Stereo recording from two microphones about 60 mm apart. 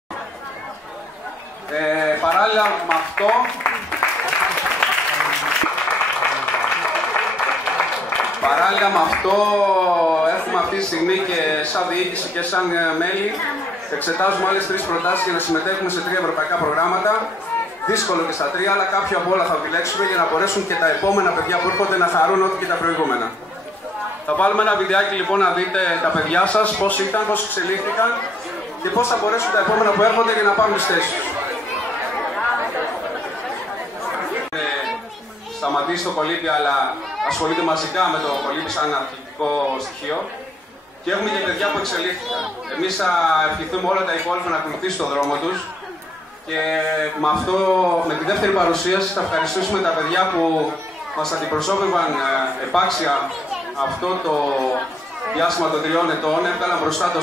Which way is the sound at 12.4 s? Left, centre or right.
Left.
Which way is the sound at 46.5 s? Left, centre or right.
Centre.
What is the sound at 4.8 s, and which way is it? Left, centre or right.
Applause, left.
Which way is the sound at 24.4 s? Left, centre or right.
Left.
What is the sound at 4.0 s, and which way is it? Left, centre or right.
Applause, left.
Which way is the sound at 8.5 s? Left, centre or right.
Centre.